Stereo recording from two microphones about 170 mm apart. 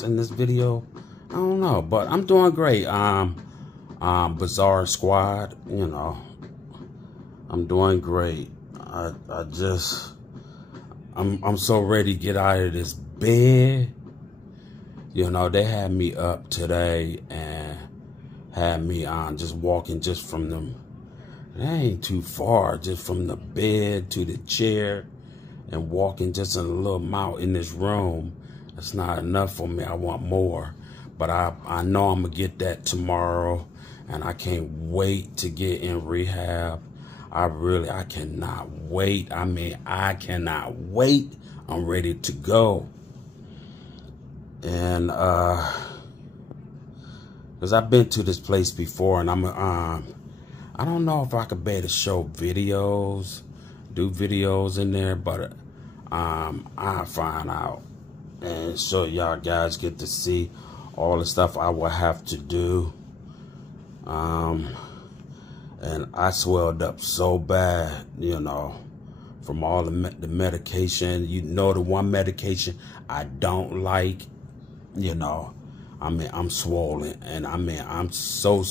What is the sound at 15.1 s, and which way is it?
Speech, 20° left (ahead or behind).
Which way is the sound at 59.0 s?
20° left (ahead or behind).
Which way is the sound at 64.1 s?
20° left (ahead or behind).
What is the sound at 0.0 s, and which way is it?
Speech, 20° left (ahead or behind).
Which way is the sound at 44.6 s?
20° left (ahead or behind).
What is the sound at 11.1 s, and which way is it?
Speech, 15° left (ahead or behind).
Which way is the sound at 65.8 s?
20° left (ahead or behind).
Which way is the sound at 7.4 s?
20° left (ahead or behind).